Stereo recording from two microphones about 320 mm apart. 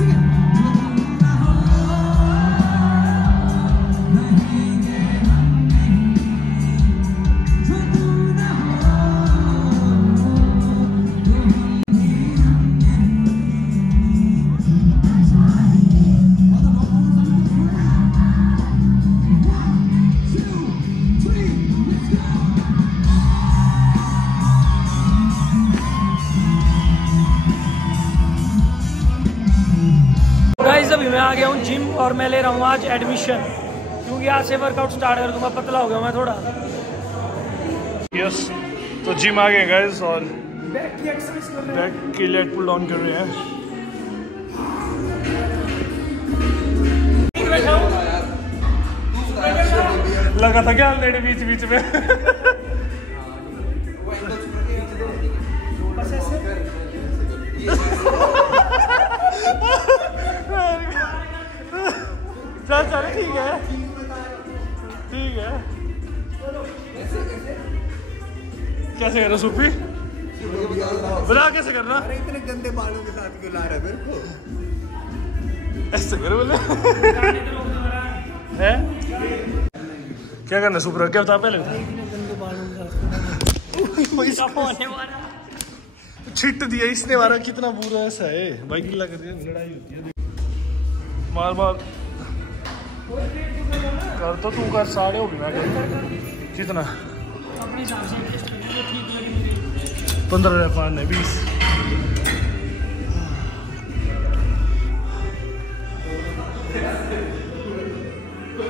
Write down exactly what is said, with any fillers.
अभी मैं आ गया हूँ जिम और मैं ले रहा हूँ आज एडमिशन, क्योंकि आज से वर्कआउट स्टार्ट कर दूंगा। पतला हो गया मैं थोड़ा। यस, तो जिम आ गए गाइस और बैक की एक्सरसाइज कर रहे हैं, बैक की लेग पुल डाउन कर रहे हैं। लगा था क्या ऑलरेडी बीच बीच में। चल चल ठीक है ठीक है। कैसे कर रहा सूफी? बना कैसे करना? इतने गंदे बालों के साथ क्यों ला रहा है मेरे को? ऐसे कर बोले है क्या करना? सुपर क्या बता पहले छिट दिया इसने मारा। कितना बुरा ऐसा है भाई, गिल्ला कर दिया। लड़ाई होती है मार मार कर तो तू कर, साढ़े हो भी मैं कर कितना पंद्रह पाँच है बीस।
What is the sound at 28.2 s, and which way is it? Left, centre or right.
Music, centre.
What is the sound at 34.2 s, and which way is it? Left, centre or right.
Speech, centre.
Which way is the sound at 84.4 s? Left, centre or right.
Centre.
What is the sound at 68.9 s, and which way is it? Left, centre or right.
Speech, centre.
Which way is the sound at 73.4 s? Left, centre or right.
Left.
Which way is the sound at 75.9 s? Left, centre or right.
Centre.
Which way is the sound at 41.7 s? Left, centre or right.
Centre.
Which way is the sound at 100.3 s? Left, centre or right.
Centre.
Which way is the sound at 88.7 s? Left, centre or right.
Centre.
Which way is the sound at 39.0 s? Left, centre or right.
Centre.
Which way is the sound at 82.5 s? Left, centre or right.
Centre.